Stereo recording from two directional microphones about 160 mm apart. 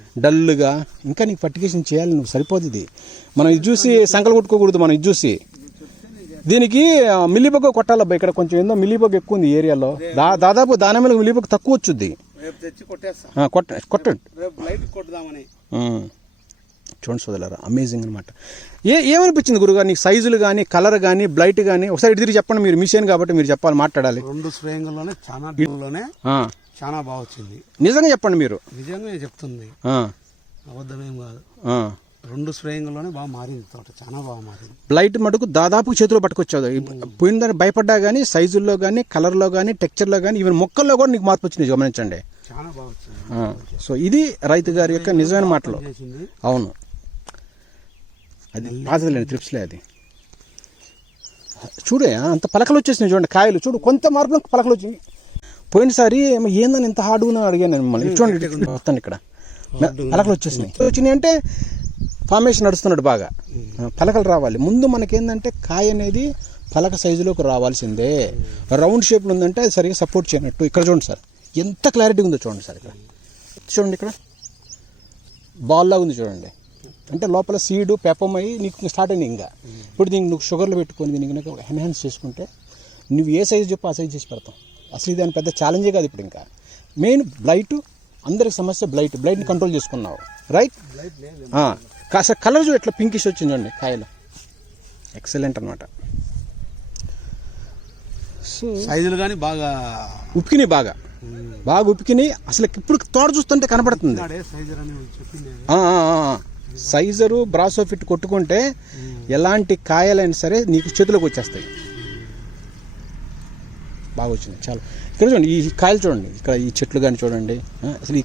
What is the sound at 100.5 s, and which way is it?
Speech, 35° right (ahead or behind).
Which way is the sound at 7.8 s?
Centre (ahead or behind).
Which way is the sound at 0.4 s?
35° right (ahead or behind).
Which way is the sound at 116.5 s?
35° right (ahead or behind).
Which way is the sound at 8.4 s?
20° left (ahead or behind).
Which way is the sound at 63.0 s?
5° right (ahead or behind).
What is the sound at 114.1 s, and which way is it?
Speech, 40° right (ahead or behind).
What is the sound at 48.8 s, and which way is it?
Speech, 5° right (ahead or behind).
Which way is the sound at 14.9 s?
60° left (ahead or behind).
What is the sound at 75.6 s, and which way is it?
Speech, 30° right (ahead or behind).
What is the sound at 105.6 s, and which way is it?
Speech, 20° right (ahead or behind).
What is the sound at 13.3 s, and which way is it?
Speech, 5° right (ahead or behind).